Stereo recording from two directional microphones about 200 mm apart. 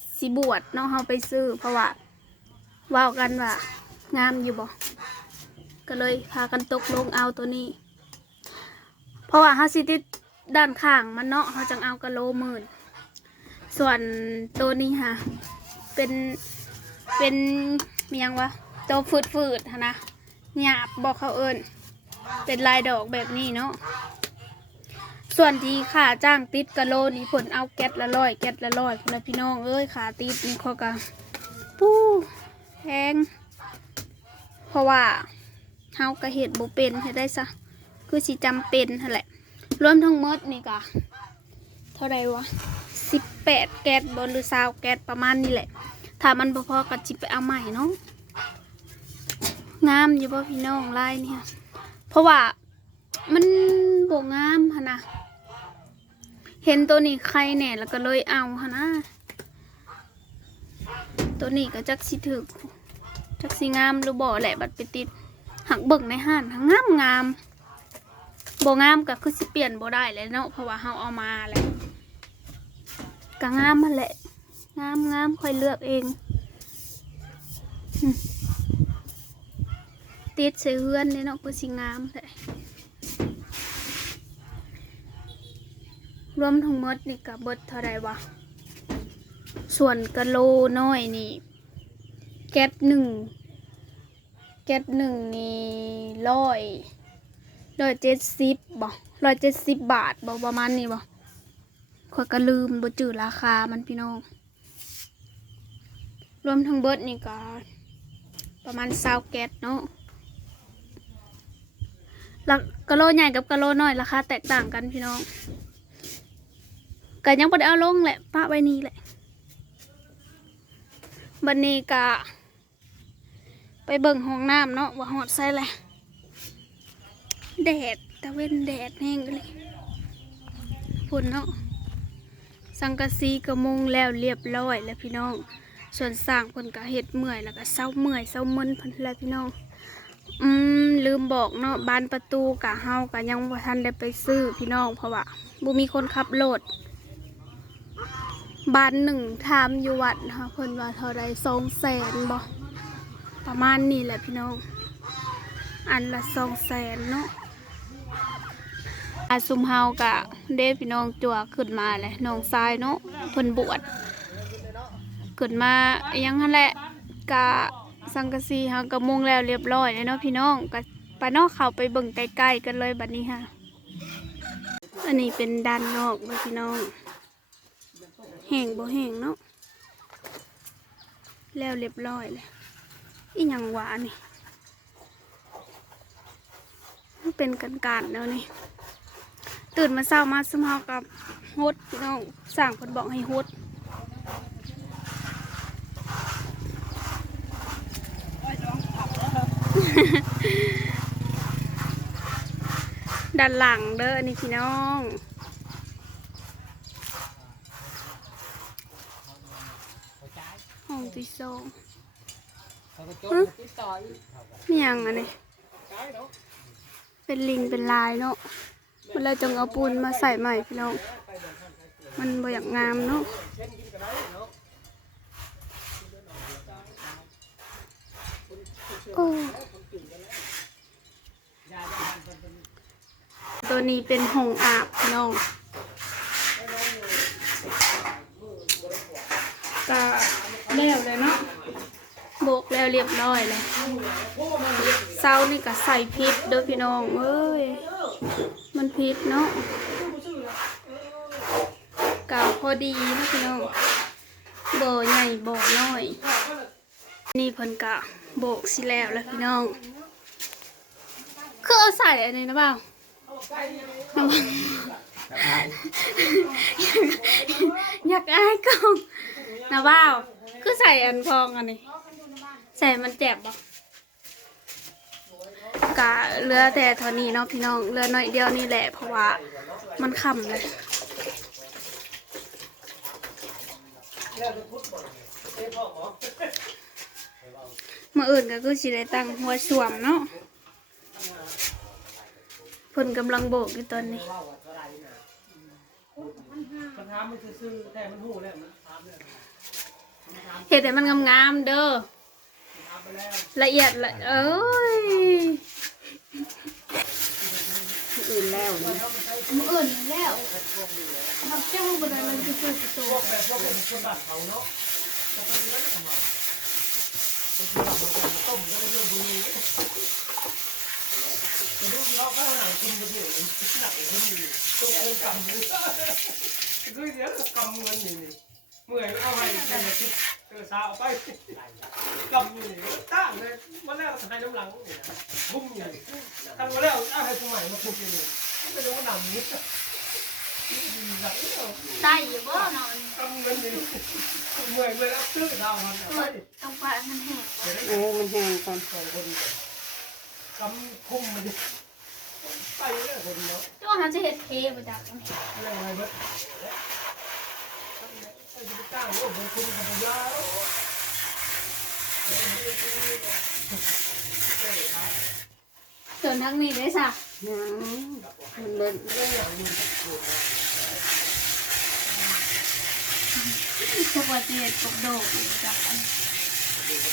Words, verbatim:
สิบวชเนาะเฮาไปซื้อเพราะว่าว้าวกันว่างามอยู่บ่ก็เลยพากันตกลงเอาตัวนี้เพราะว่าเฮาสิติดด้านข้างมันเนาะเฮาจังเอากะโลหมื่นส่วนตัวนี้ค่ะเป็นเป็นเมียงวะตัวฝืดๆนะหยาบบอกเขาเอิญเป็นลายดอกแบบนี้เนาะส่วนที่ขาจ้างติดกะโลนี่ผลเอาแก๊สละร้อยแก๊สละร้อยแล้วพี่น้องเอ้ยขาติดนี่เขาก็ปู้แพงเพราะว่าเฮากระเห็ดบุเป็นให้ได้ซะคือสิจำเป็นนั่นแหละรวมทั้งหมดนี่ก็เท่าไรวะสิบแปดแก๊สบนหรือซาวแก๊สประมาณนี้แหละถ้ามันพอๆกับจิบไปเอาใหม่เนาะงามอยู่ป่ะพี่น้องลายเนี่ยเพราะว่ามันโบงามฮะนะเห็นตัวนี้ใครแหน่แล้วก็เลยเอาฮะนะตัวนี้ก็จักสิถึกจักสิงามหรือบ่แหละบัดไปติดหักเบิ่งในห้านงามงามโบงามก็คือสิเปลี่ยนโบได้เลยเนาะเพราะว่าเขาเอามาแหละก็งามมันแหละงามงามค่อยเลือกเองติดใส่เฮือนเลยเนาะก็สิงามเลยรวมทั้งหมดนี่กับเบิดเท่าไรวะส่วนกะโลน้อยนี่แก๊สหนึ่งแก๊สหนึ่งนี่ร้อยร้อยเจ็ดสิบบ่ร้อยเจ็ดสิบบาทบ่ประมาณนี้บ่ข้อยก็ลืมบ่จื้อราคามันพี่น้องรวมทั้งเบิดนี่ก็ประมาณสาวแก๊สเนาะกะโลใหญ่กับกะโลน้อยราคาแตกต่างกันพี่น้องก็ยังบ่ได้เอาลงแหละปะไว้นี่แหละบัดนี้ก็ไปเบิ่งห้องน้ำเนาะว่าฮอดใส่แหละแดดตะเว้นแดดแห้งเลยฝุ่นเนาะสังกะสีกระมุงแล้วเรียบร้อยแล้วพี่น้องส่วนสร้างคนก็เฮ็ดเมื่อยแล้วก็เศร้าเมื่อยเศร้ามึนพันแล้วพี่น้องอืมลืมบอกเนาะบานประตูกะเฮากะยังบ่ทันได้ไปซื้อพี่น้องเพราะว่าบ่มีคนขับรถบานหนึ่งทามอยู่วัดนะคะเพิ่นว่าเท่าไรสองแสนบ่ประมาณนี้แหละพี่น้องอันละสองแสนเนาะอาซุมเฮากะเด้พี่น้องจั่วขึ้นมาเลยน้องทรายเนาะเพิ่นบวชขึ้นมายังนั่นแหละกะสังกะสีเฮากะมุงแล้วเรียบร้อยเลยเนาะพี่น้องกะไปนอกเข้าไปเบิ่งใกล้ๆกันเลยบัดนี้ค่ะอันนี้เป็นด้านนอกเลยพี่น้องแห้งบ่แห้งเนาะแล้วเรียบร้อยเลยอีหยังหวานนี่เป็นกันๆแล้วนี่ ตื่นมาเช้ามาซุ่มเฮากับโฮดพี่น้องสั่งคนบอกให้โฮดด้านหลังเด้อนี่พี่น้องห้องที่สองนี่ยังอันนี้เป็นลิงเป็นลายเนาะมันเลยจงเอาปูนมาใส่ใหม่พี่น้องมันบ่อยากงามเนาะโอ้ตัวนี้เป็นห้องอาบพี่น้องตาแล้วเลยเนาะโบกแล้วเรียบร้อยเลยเสานี่ก็ใส่พิษเด้อพี่น้องเอ้ยมันพิษเนาะเก่าพอดีนะพี่น้องโบใหญ่โบน้อยนี่เพิ่นกะโบกสิแล้วแล้วพี่น้องคือเอาใส่อะไรนะบ้างอยากอายกล้องนะบ้าวคือใส่อันพองอันนี้ใส่มันแจ็บบ่กะเรือแต่เท่านี้เนาะพี่น้องเรือน้อยเดียวนี่แหละเพราะว่ามันค่ำเลยมาอื่นก็คือสิได้ตั้งหัวสวมเนาะเพิ่นกำลังโบกอยู่ตอนนี้เห็ดแต่มันงามๆเด้อละเอียดละเอ้ยอื่นแล้วมันอื่นแล้วทำเจ้าบันไดมันคือตัวตัวเราเข้าหนังกินไปเดี๋ยวหนักมันมีตัวโกงกำมือด้วยเดี๋ยวกำเงินนี่นี่เมื่อยเอาให้เป็นอาทิตย์เออสาวไปกำมือนี่ตั้งเลยมาแล้วให้น้ำหลังนี่นะบุ้มใหญ่ทำมาแล้วเอาให้ผู้ใหม่มาคุกนี่ไม่รู้ว่าหนังนี้ตายอยู่บ่นอนกำเงินนี่เมื่อยเลยแล้วซื้อดาวมันต้องไปมันแห้งโอ้มันแห้งตอนสองคนกำคุ้มมันไปเลยคนเนาะจ้าเขาจะเห็ดเทไปจากอะไรอะไรบ้างจะไปจ้างว่าคนคุ้มกับยาส่วนทั้งนี้ได้สักมันเดินเรื่องสวัสดีกบโดดจาก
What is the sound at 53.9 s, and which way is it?
A child's voice, 15° right (ahead or behind).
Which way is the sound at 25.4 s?
10° left (ahead or behind).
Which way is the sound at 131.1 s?
5° left (ahead or behind).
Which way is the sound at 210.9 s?
15° left (ahead or behind).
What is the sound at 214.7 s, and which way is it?
Speech, 10° left (ahead or behind).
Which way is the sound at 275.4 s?
20° left (ahead or behind).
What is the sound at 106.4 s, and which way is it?
A woman's voice, 5° left (ahead or behind).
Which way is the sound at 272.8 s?
25° left (ahead or behind).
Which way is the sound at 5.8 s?
15° left (ahead or behind).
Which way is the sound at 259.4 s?
10° left (ahead or behind).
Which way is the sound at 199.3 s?
15° left (ahead or behind).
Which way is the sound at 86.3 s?
15° left (ahead or behind).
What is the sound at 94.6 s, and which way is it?
Speech, 10° right (ahead or behind).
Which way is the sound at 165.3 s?
Centre (ahead or behind).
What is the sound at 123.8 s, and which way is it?
A woman's voice, centre (ahead or behind).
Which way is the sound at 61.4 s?
Centre (ahead or behind).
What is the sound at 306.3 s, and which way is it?
Dog, 15° left (ahead or behind).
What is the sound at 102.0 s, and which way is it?
Speech, 10° right (ahead or behind).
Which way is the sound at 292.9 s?
10° left (ahead or behind).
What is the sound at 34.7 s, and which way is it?
A child's voice, 10° left (ahead or behind).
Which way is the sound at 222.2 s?
10° left (ahead or behind).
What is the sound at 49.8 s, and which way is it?
Speech, centre (ahead or behind).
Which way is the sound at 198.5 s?
40° left (ahead or behind).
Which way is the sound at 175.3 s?
5° left (ahead or behind).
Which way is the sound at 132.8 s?
Centre (ahead or behind).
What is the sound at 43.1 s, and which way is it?
A woman's voice, 10° left (ahead or behind).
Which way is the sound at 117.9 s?
Centre (ahead or behind).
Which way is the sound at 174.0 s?
40° right (ahead or behind).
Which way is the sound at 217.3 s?
5° left (ahead or behind).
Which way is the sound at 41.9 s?
30° left (ahead or behind).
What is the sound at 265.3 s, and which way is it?
A child's voice, 15° left (ahead or behind).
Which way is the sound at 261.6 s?
20° left (ahead or behind).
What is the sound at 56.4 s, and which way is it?
A woman's voice, 5° left (ahead or behind).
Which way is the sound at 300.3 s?
10° left (ahead or behind).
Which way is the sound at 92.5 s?
5° right (ahead or behind).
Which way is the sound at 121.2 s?
10° left (ahead or behind).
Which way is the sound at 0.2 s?
20° left (ahead or behind).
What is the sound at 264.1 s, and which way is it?
Speech, 35° left (ahead or behind).